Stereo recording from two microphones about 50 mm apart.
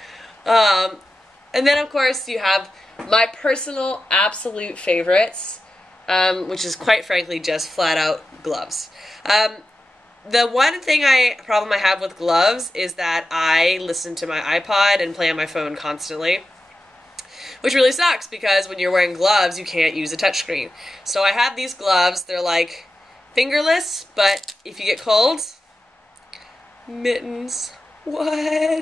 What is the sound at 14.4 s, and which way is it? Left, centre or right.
Speech, centre.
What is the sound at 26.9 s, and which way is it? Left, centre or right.
Speech, centre.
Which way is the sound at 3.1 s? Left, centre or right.
Centre.